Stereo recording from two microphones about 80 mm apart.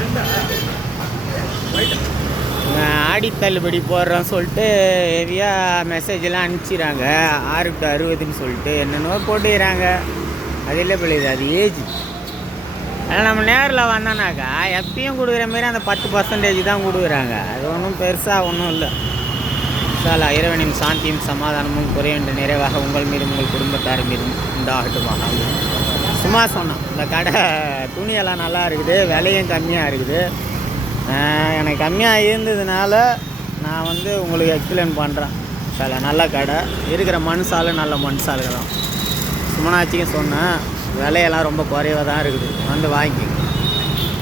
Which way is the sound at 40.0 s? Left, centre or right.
Centre.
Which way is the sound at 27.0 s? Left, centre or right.
Centre.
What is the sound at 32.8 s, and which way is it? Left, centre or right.
Speech, centre.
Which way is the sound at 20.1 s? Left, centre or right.
Centre.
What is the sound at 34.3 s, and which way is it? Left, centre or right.
Speech, left.